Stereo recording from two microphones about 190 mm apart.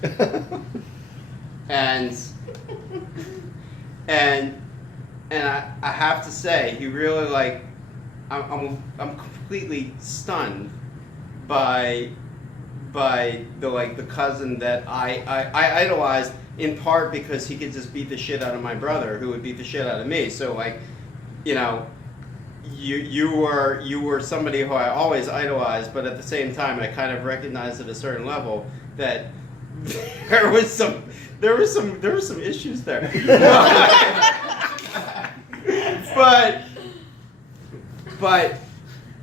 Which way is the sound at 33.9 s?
35° right (ahead or behind).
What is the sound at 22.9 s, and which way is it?
Speech, centre (ahead or behind).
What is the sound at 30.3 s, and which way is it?
Speech, 5° left (ahead or behind).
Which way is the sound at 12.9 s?
5° left (ahead or behind).